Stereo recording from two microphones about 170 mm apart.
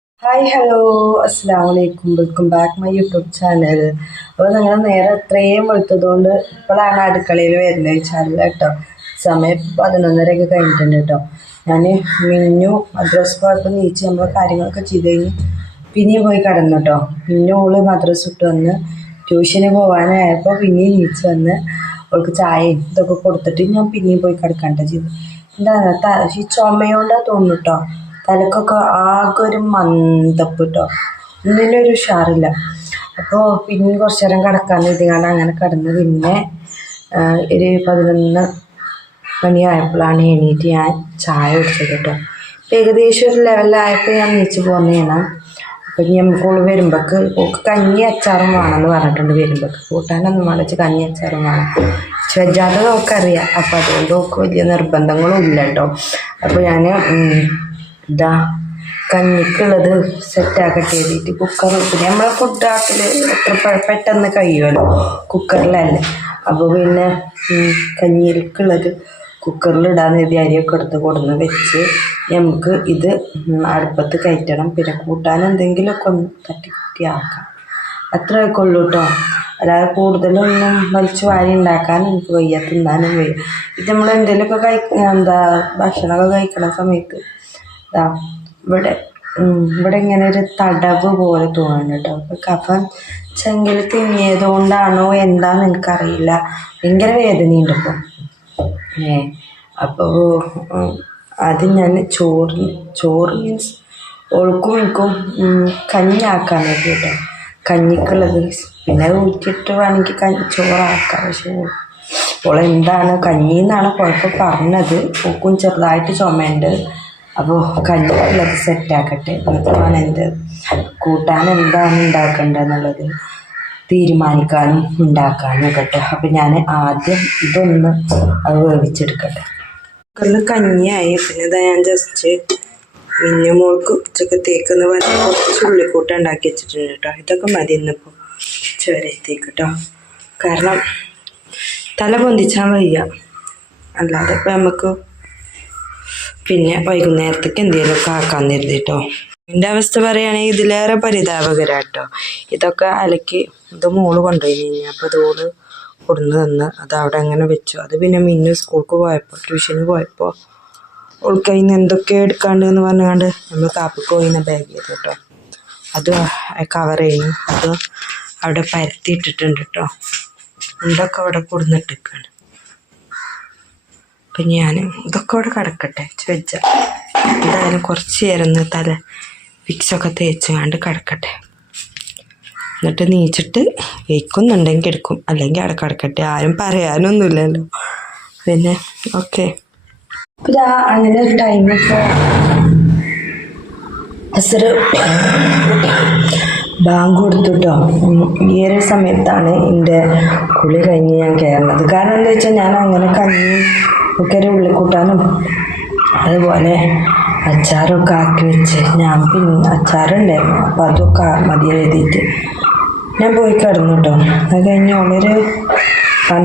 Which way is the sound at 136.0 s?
Centre (ahead or behind).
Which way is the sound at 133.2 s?
15° left (ahead or behind).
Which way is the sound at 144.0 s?
Centre (ahead or behind).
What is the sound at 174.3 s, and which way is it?
Speech, centre (ahead or behind).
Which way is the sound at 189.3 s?
15° right (ahead or behind).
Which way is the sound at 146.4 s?
5° right (ahead or behind).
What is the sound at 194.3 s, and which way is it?
A woman's voice, 10° right (ahead or behind).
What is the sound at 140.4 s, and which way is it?
Speech, 5° right (ahead or behind).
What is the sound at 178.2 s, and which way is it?
Speech, 5° right (ahead or behind).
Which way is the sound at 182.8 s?
Centre (ahead or behind).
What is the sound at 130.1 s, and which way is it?
Speech, centre (ahead or behind).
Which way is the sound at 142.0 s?
5° right (ahead or behind).